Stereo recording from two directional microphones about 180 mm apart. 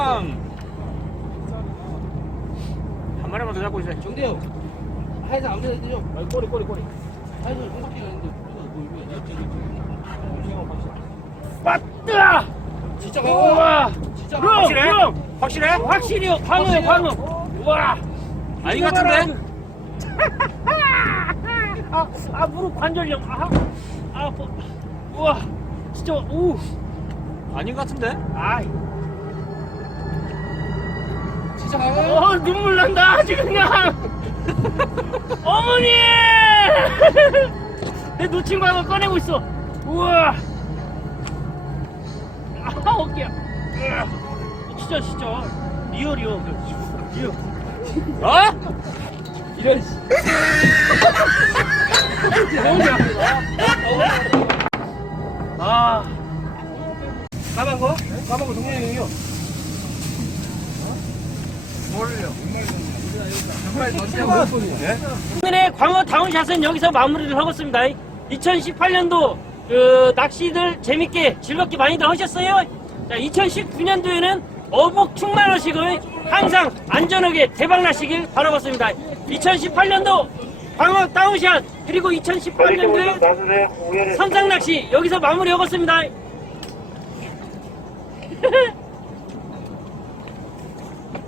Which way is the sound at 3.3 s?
5° left (ahead or behind).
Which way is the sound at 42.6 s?
5° left (ahead or behind).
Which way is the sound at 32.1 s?
10° left (ahead or behind).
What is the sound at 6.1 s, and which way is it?
Speech, 15° left (ahead or behind).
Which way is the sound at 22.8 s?
10° left (ahead or behind).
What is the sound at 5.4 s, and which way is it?
Speech, 40° left (ahead or behind).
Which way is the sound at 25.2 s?
5° left (ahead or behind).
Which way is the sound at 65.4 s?
Centre (ahead or behind).